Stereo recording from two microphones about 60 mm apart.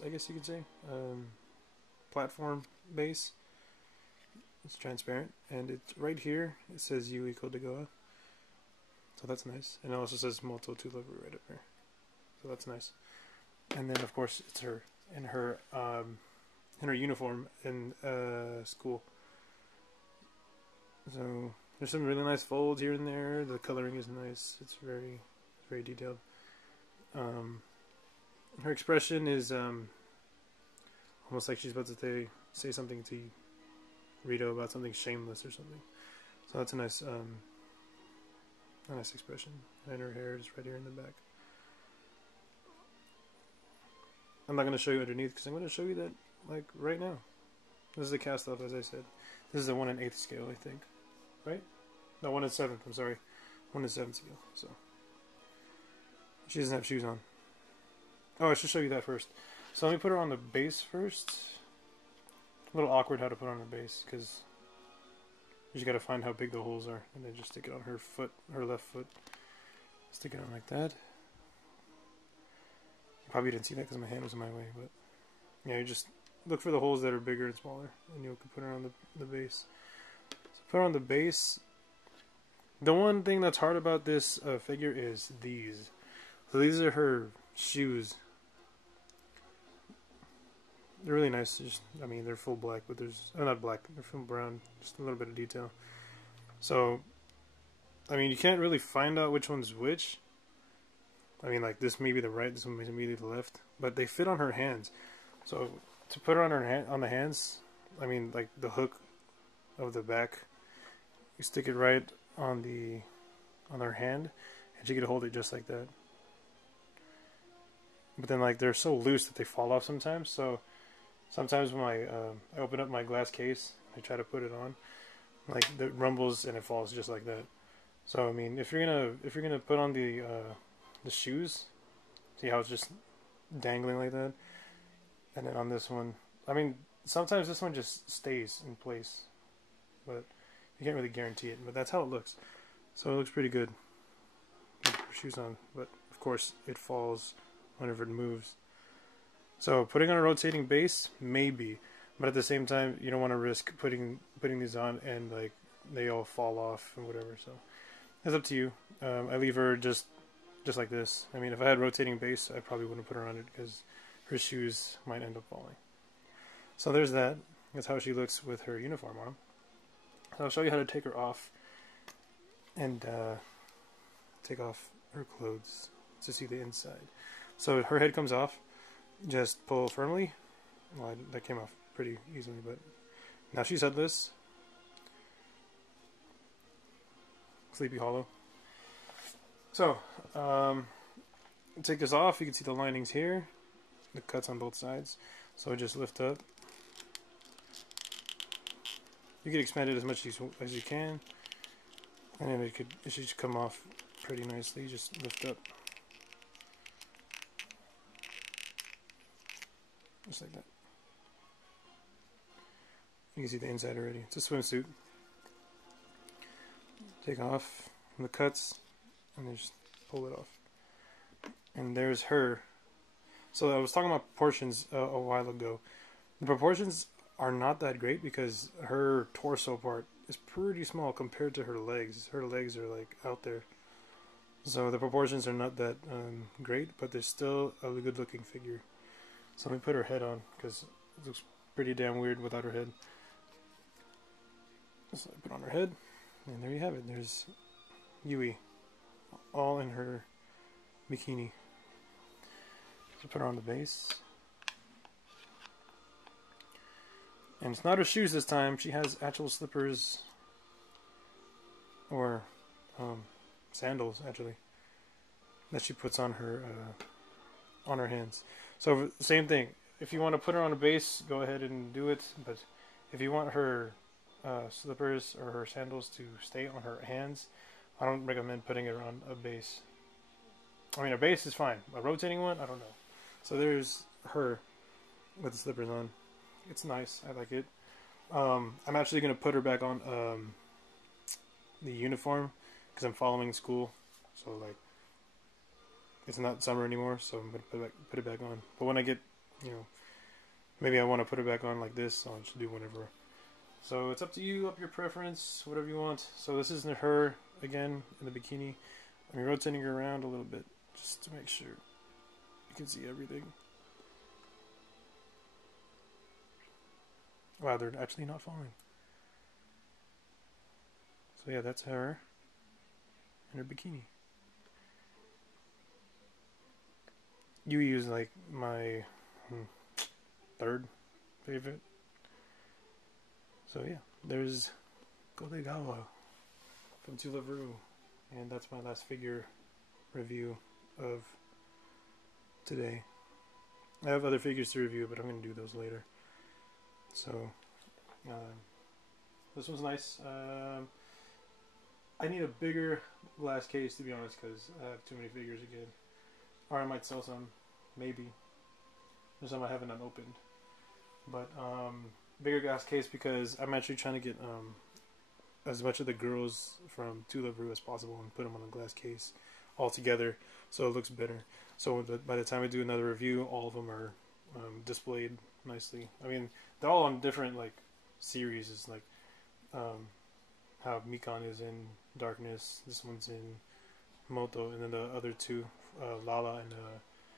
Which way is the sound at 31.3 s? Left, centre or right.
Left.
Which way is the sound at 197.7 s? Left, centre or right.
Centre.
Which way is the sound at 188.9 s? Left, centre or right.
Left.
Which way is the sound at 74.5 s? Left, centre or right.
Left.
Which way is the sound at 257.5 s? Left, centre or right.
Left.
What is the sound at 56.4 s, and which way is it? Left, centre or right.
Speech, left.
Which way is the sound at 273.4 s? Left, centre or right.
Left.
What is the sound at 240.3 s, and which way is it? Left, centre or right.
Speech, left.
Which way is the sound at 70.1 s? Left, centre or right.
Left.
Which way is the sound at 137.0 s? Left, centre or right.
Left.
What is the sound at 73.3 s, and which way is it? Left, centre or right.
Speech, left.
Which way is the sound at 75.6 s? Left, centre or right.
Left.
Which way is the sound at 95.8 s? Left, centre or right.
Left.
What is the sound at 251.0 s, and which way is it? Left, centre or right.
Speech, left.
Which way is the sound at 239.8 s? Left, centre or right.
Left.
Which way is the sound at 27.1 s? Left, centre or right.
Left.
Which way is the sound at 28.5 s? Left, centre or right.
Left.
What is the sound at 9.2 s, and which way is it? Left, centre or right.
Speech, left.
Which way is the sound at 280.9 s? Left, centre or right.
Left.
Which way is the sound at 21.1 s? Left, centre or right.
Left.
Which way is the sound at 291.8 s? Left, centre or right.
Left.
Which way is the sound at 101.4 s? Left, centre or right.
Left.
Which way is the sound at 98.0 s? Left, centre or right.
Left.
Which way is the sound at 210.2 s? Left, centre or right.
Left.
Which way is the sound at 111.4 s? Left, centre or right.
Left.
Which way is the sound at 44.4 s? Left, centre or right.
Left.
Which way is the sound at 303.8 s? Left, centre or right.
Left.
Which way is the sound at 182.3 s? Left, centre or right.
Left.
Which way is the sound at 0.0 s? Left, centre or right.
Left.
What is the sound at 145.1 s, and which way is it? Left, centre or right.
Speech, left.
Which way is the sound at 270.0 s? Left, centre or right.
Centre.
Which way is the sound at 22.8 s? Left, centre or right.
Left.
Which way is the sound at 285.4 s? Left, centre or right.
Left.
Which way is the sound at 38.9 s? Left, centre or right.
Left.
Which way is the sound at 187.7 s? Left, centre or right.
Left.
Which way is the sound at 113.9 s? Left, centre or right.
Left.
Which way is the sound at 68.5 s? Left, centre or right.
Left.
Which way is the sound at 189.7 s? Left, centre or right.
Left.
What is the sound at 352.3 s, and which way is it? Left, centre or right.
Speech, left.